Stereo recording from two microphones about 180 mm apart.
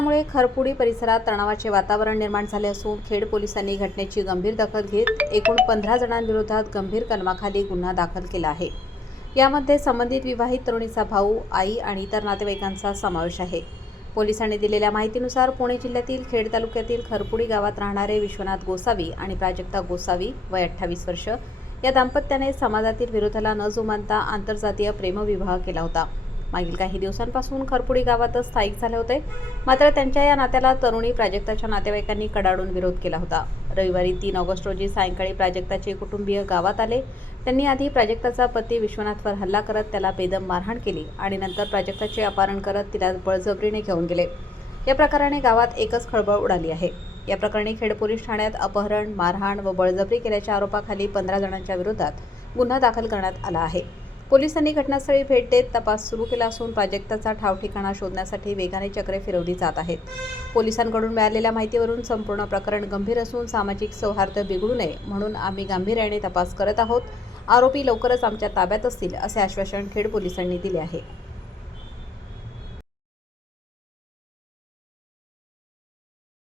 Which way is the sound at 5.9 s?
15° left (ahead or behind).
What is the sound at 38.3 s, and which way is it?
A woman's voice, 10° left (ahead or behind).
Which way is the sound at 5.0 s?
10° right (ahead or behind).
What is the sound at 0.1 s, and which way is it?
A woman's voice, 15° left (ahead or behind).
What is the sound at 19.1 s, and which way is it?
A woman's voice, 15° left (ahead or behind).